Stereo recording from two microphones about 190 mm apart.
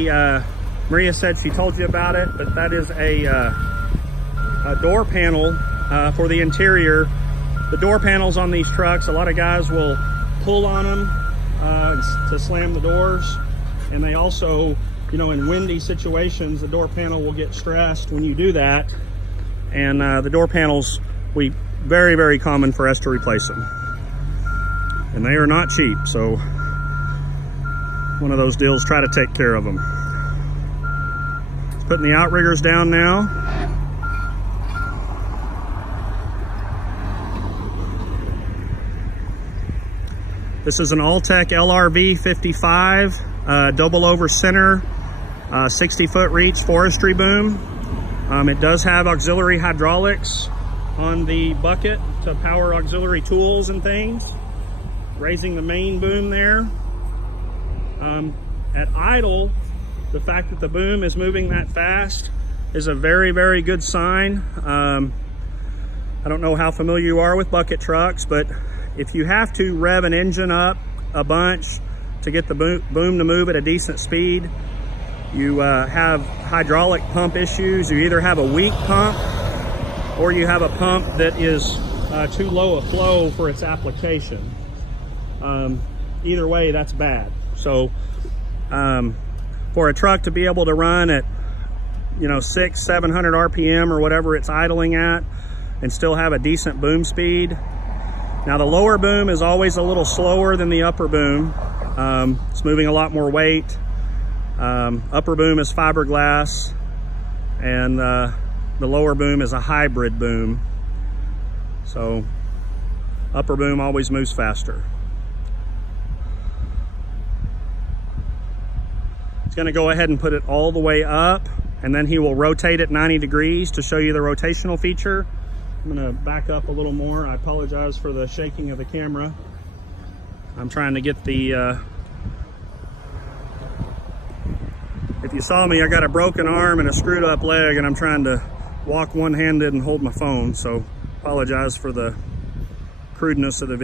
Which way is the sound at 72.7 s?
60° left (ahead or behind).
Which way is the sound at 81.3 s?
20° right (ahead or behind).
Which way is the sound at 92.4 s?
15° left (ahead or behind).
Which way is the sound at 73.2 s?
15° left (ahead or behind).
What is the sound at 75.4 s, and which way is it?
Speech, 60° left (ahead or behind).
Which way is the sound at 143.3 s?
15° left (ahead or behind).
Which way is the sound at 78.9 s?
20° left (ahead or behind).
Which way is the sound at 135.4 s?
15° left (ahead or behind).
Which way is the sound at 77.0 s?
15° left (ahead or behind).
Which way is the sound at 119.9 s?
10° left (ahead or behind).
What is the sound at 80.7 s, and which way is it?
Speech, 10° left (ahead or behind).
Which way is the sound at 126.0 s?
65° right (ahead or behind).